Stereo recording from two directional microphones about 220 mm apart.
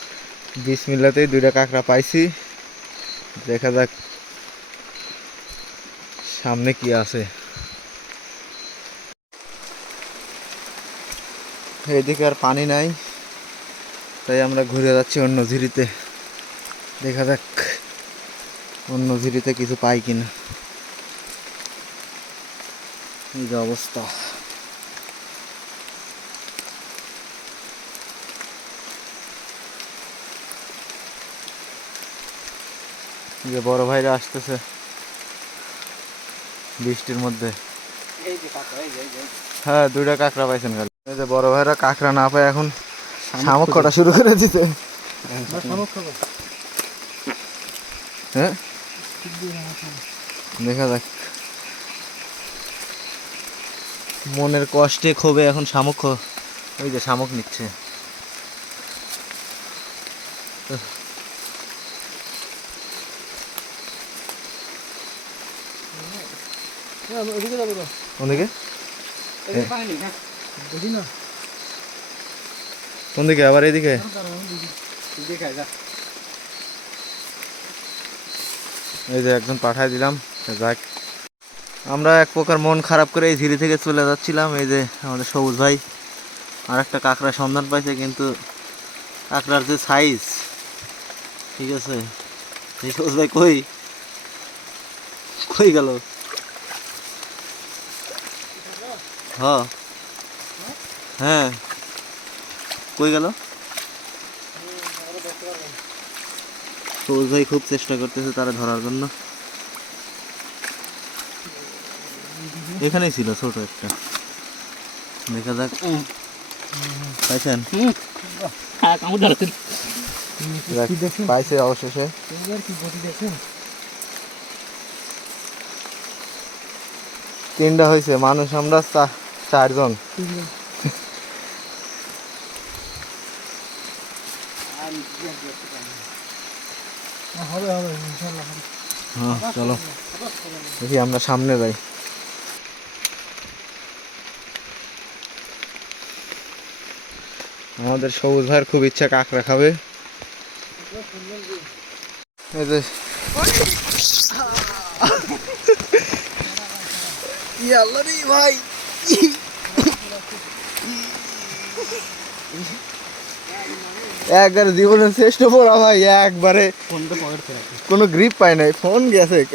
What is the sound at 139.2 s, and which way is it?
Speech, 30° left (ahead or behind).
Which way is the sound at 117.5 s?
20° left (ahead or behind).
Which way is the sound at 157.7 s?
45° right (ahead or behind).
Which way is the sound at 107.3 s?
30° left (ahead or behind).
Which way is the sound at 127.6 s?
25° left (ahead or behind).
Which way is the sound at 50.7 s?
10° left (ahead or behind).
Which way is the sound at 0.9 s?
40° left (ahead or behind).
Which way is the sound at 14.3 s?
35° left (ahead or behind).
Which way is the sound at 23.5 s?
20° left (ahead or behind).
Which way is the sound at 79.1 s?
25° left (ahead or behind).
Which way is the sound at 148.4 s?
45° left (ahead or behind).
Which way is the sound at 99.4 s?
20° left (ahead or behind).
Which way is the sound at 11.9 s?
30° left (ahead or behind).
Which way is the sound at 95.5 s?
20° left (ahead or behind).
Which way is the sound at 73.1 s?
35° left (ahead or behind).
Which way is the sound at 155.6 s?
35° left (ahead or behind).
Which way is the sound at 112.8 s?
25° left (ahead or behind).